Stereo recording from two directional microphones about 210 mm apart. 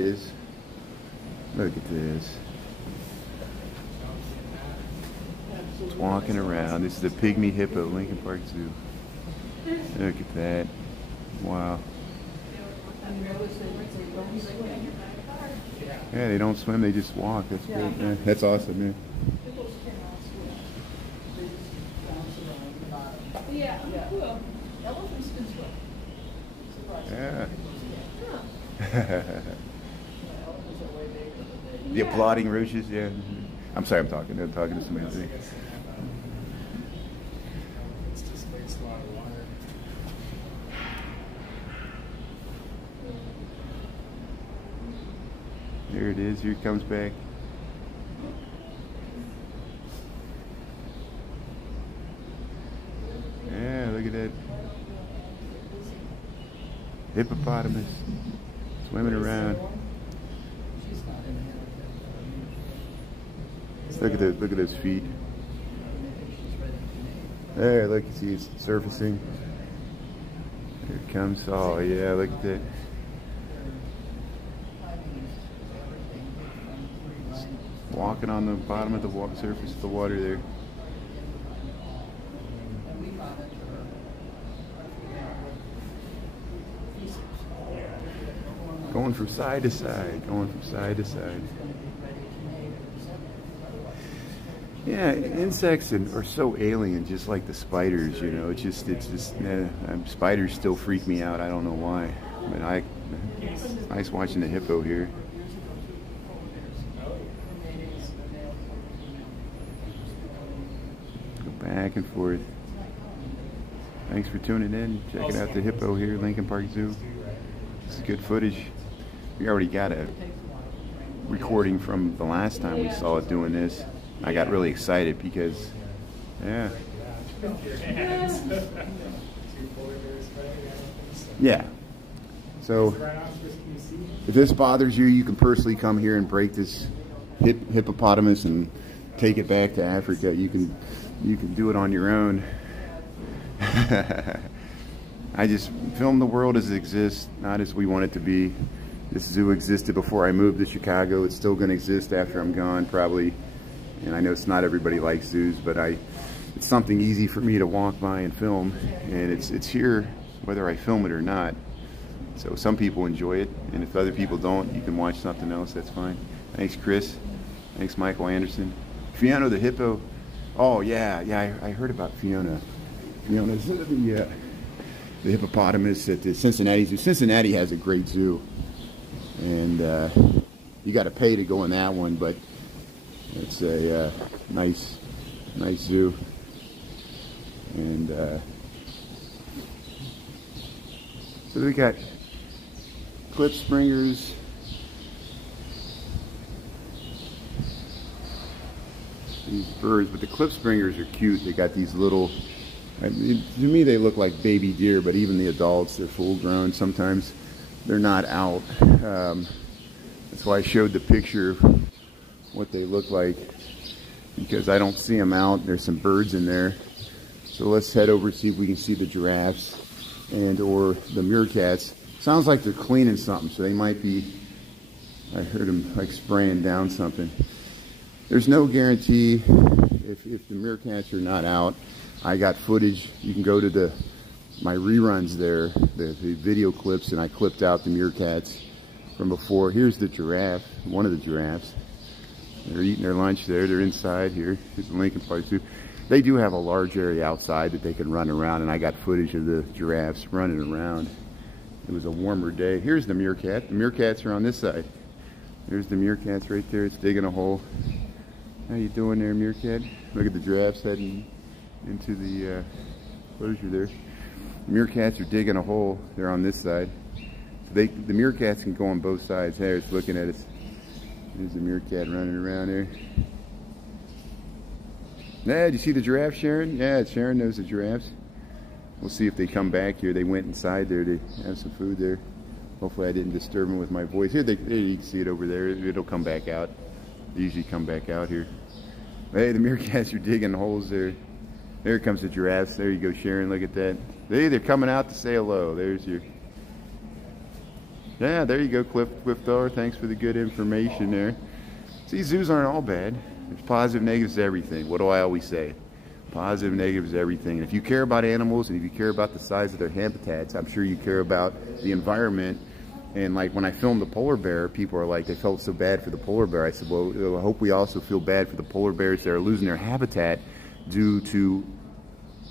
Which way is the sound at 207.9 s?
15° right (ahead or behind).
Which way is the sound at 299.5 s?
5° right (ahead or behind).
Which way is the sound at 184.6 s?
25° right (ahead or behind).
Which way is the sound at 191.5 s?
15° right (ahead or behind).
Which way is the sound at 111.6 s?
10° right (ahead or behind).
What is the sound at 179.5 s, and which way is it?
Speech, 25° right (ahead or behind).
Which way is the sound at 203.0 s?
35° right (ahead or behind).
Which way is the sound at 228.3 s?
20° right (ahead or behind).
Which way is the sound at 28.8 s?
Centre (ahead or behind).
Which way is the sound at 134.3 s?
25° right (ahead or behind).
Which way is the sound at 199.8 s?
15° right (ahead or behind).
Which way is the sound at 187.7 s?
25° right (ahead or behind).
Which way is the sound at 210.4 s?
10° right (ahead or behind).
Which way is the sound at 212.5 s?
30° right (ahead or behind).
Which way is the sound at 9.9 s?
Centre (ahead or behind).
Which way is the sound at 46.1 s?
5° left (ahead or behind).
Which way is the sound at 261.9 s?
5° right (ahead or behind).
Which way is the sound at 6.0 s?
Centre (ahead or behind).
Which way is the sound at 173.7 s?
30° right (ahead or behind).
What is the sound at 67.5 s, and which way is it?
Speech, 15° right (ahead or behind).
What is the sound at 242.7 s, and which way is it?
Speech, 10° right (ahead or behind).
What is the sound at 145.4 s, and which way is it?
Speech, centre (ahead or behind).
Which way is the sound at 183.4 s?
25° right (ahead or behind).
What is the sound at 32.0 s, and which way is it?
A man's voice, centre (ahead or behind).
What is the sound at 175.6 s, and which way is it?
Speech, 50° right (ahead or behind).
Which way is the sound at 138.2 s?
30° right (ahead or behind).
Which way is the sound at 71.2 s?
10° right (ahead or behind).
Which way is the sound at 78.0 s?
Centre (ahead or behind).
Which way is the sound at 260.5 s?
20° right (ahead or behind).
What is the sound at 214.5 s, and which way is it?
Speech, 5° right (ahead or behind).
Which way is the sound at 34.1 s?
10° right (ahead or behind).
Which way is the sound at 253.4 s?
5° right (ahead or behind).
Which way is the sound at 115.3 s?
10° right (ahead or behind).